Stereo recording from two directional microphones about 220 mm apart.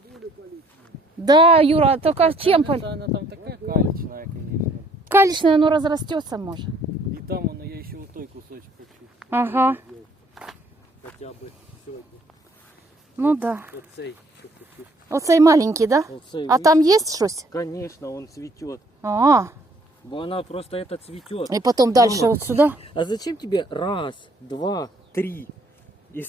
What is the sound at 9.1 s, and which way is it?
Speech, 5° right (ahead or behind).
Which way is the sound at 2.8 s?
50° right (ahead or behind).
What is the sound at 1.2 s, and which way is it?
Speech, 20° right (ahead or behind).